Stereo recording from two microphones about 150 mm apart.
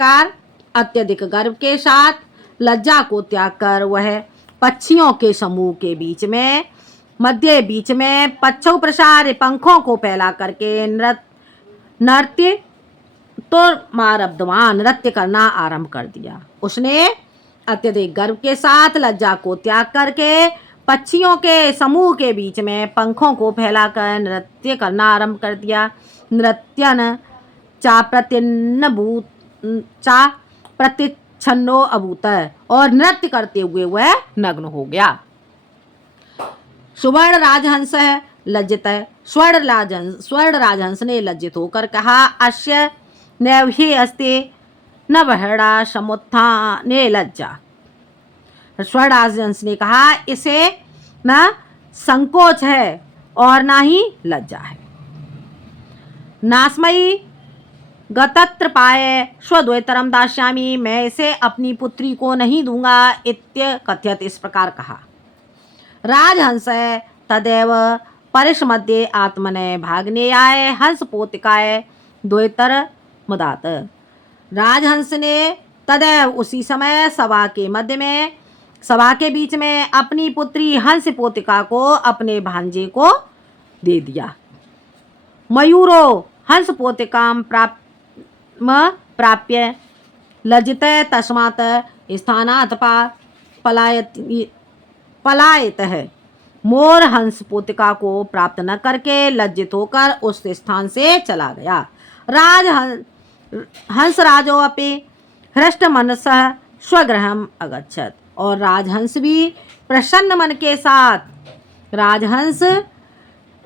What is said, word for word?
Car अत्यधिक गर्व के साथ लज्जा को त्याग कर वह पक्षियों के समूह के बीच में मध्य बीच में पक्षों प्रसार पंखों को फैला करके नृत्य नृत्य तो मारब्धवान नृत्य करना आरंभ कर दिया। उसने अत्यधिक गर्व के साथ लज्जा को त्याग करके पक्षियों के समूह के बीच में पंखों को फैलाकर नृत्य करना आरंभ कर दिया। नृत्यन चा प्रतिन्न भूत चा प्रतिच्छन्नो अभूत और नृत्य करते हुए वह नग्न हो गया। सुवर्ण राजहंस लज्जित स्वर्ण राजहंस स्वर्ण राजहंस ने लज्जित होकर कहा, अस्य नैवहि अस्ति न बहड़ा समुत्थाने लज्जा। स्वर्ण राजहंस ने कहा, इसे न संकोच है और ना ही लज्जा है। नास्मयी गतत्र पाए स्वद्वैतरम दास्यामि, मैं इसे अपनी पुत्री को नहीं दूंगा इत्य कथयत, इस प्रकार कहा। राजहंस तदेव परिसमध्ये आत्मने भागने आए हंस पोतिकाय द्वैतर मुदात। राजहंस ने तदैव उसी समय सभा के मध्य में सभा के बीच में अपनी पुत्री हंस पोतिका को अपने भांजे को दे दिया। मयूरो हंस पोतिकाम प्राप्त प्राप्य लज्जित तस्मात् स्थानात् पलायत पलायत है। मोर हंस पोतिका को प्राप्त न करके लज्जित होकर उस स्थान से चला गया। राज हंस राजो अपि हृष्ट मनसः स्वगृहम् अगच्छत्, और राजहंस भी प्रसन्न मन के साथ राजहंस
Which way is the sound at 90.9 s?
15° left (ahead or behind).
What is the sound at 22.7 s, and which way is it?
A woman's voice, 10° left (ahead or behind).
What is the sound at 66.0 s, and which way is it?
A woman's voice, 25° left (ahead or behind).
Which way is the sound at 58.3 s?
10° left (ahead or behind).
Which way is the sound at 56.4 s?
15° left (ahead or behind).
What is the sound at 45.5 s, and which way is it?
Speech, 10° left (ahead or behind).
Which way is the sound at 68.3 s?
15° left (ahead or behind).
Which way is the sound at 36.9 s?
30° left (ahead or behind).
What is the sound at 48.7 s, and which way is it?
Speech, 15° left (ahead or behind).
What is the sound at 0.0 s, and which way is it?
A woman's voice, 25° left (ahead or behind).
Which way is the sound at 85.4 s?
15° left (ahead or behind).